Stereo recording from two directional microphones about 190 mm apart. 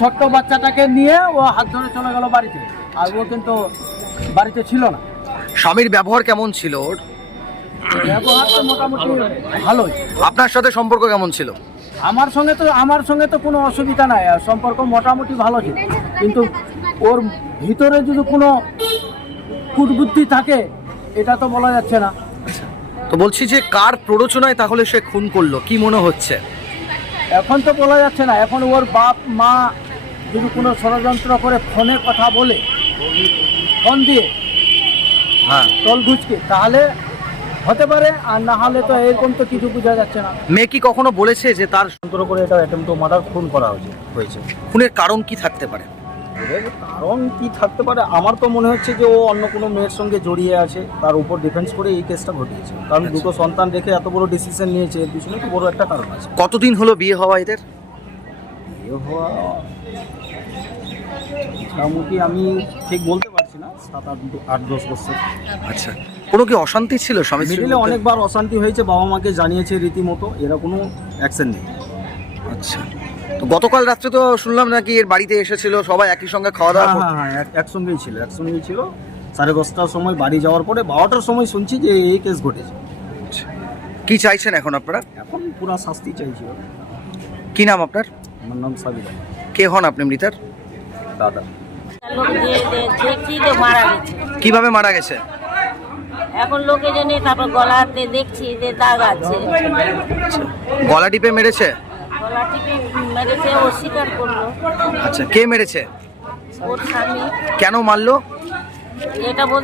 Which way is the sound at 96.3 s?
5° left (ahead or behind).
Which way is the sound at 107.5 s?
15° left (ahead or behind).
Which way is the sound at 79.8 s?
15° left (ahead or behind).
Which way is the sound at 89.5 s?
15° left (ahead or behind).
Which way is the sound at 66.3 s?
10° left (ahead or behind).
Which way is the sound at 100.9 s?
15° left (ahead or behind).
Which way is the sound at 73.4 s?
20° left (ahead or behind).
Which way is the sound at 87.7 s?
15° left (ahead or behind).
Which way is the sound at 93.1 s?
10° left (ahead or behind).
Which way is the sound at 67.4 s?
30° left (ahead or behind).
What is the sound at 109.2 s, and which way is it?
Speech, 5° left (ahead or behind).